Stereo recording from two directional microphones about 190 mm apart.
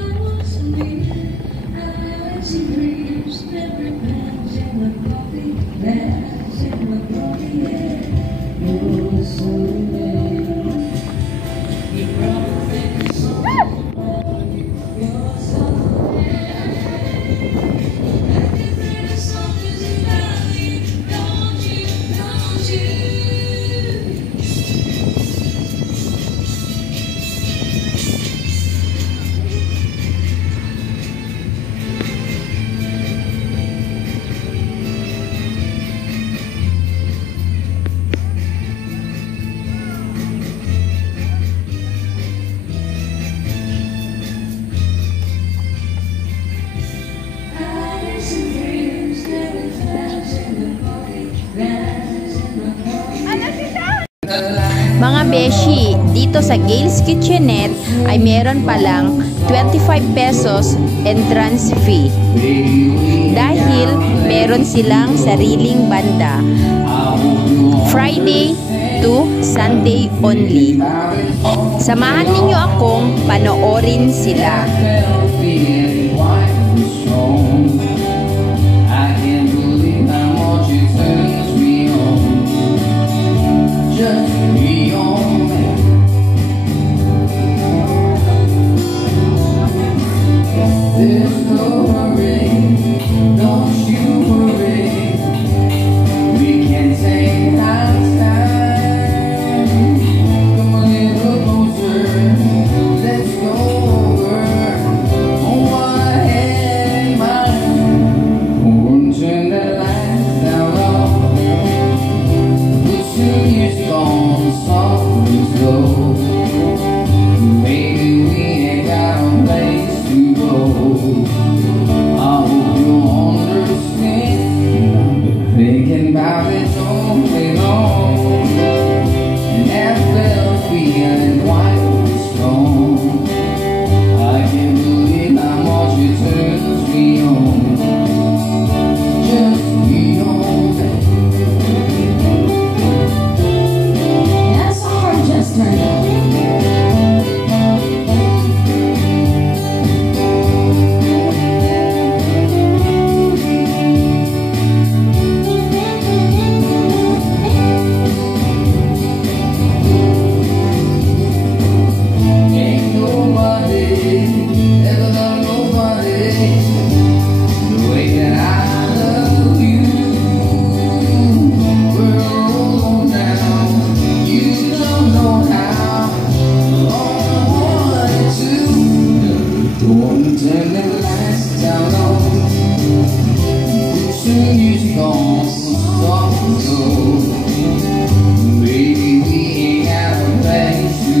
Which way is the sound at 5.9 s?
45° right (ahead or behind).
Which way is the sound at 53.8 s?
Centre (ahead or behind).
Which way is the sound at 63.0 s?
Centre (ahead or behind).